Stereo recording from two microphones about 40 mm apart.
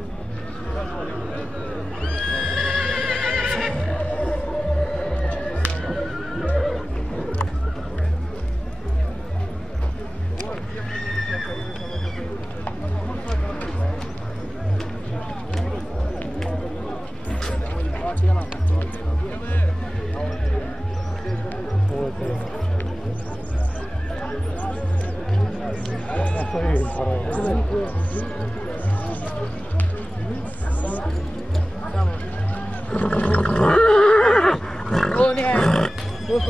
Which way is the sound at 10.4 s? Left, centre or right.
Centre.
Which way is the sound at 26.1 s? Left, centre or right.
Left.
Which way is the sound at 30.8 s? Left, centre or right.
Left.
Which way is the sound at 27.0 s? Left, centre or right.
Left.